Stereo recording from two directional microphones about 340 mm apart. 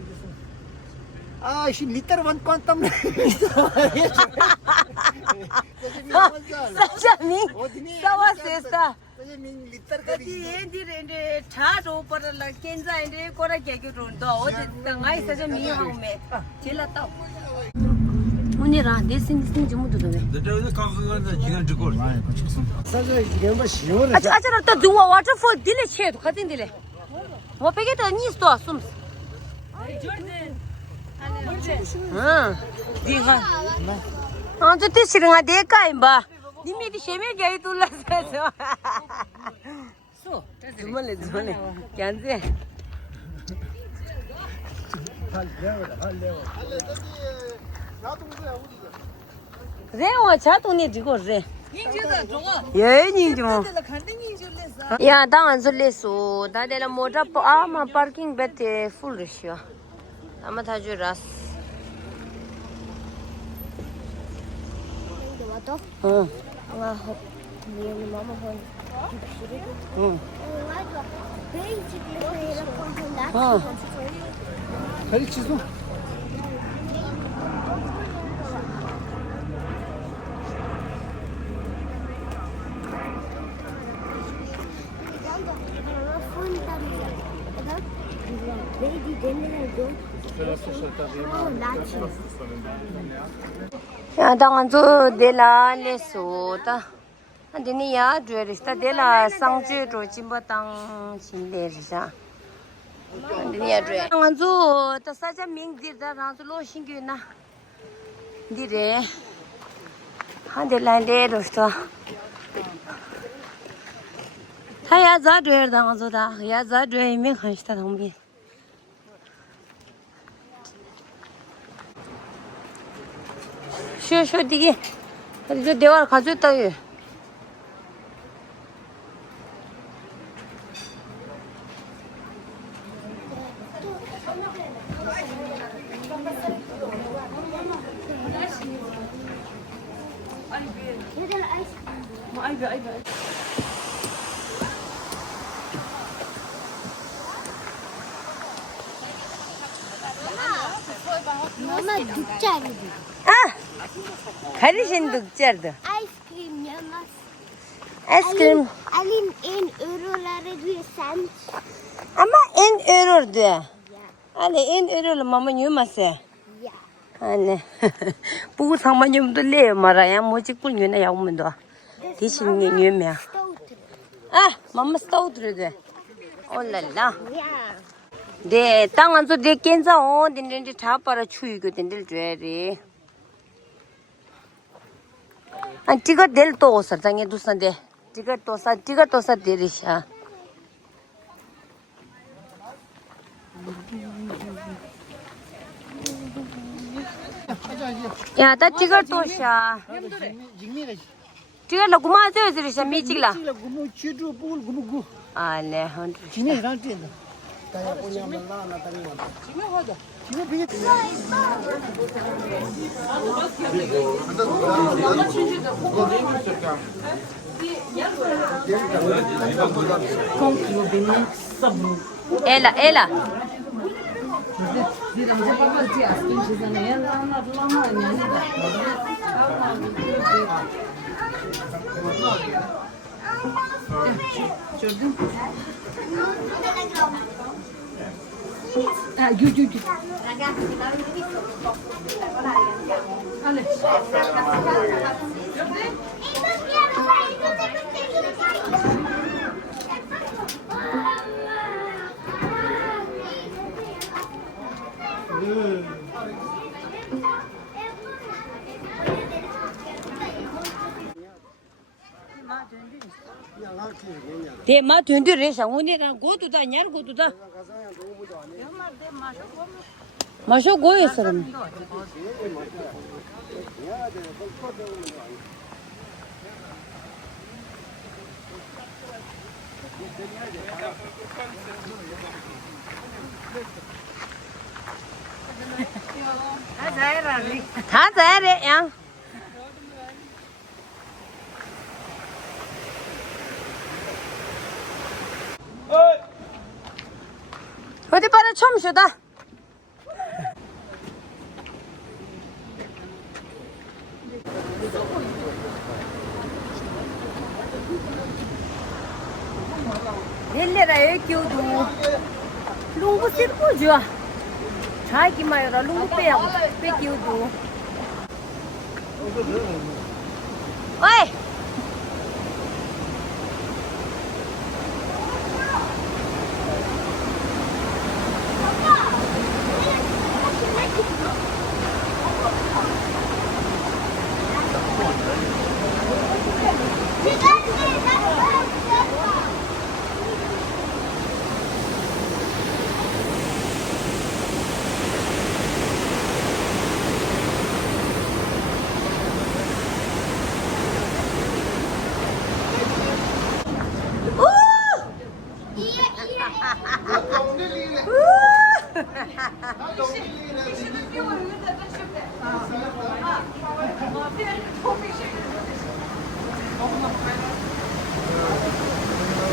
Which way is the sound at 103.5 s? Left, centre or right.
Centre.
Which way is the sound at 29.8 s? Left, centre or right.
Centre.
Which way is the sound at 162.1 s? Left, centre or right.
Centre.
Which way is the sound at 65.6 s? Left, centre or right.
Centre.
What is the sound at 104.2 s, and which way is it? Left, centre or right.
Speech, centre.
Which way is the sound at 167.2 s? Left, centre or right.
Centre.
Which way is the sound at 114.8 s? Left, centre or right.
Centre.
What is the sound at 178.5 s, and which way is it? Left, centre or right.
Speech, centre.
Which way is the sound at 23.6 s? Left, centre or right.
Centre.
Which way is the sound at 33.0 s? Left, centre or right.
Left.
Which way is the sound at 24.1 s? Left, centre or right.
Centre.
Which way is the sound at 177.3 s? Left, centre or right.
Centre.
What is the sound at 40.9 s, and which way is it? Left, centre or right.
Speech, centre.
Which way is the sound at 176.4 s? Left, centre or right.
Centre.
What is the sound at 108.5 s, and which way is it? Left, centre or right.
Speech, centre.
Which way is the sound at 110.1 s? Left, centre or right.
Centre.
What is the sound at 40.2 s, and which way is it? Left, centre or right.
Speech, left.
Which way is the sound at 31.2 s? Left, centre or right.
Centre.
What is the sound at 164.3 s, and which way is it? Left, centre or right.
Speech, centre.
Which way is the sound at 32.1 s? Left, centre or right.
Centre.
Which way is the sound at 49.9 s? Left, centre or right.
Centre.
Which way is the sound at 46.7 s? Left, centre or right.
Centre.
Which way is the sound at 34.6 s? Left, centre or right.
Centre.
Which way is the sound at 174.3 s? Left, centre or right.
Centre.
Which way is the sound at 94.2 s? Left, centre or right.
Centre.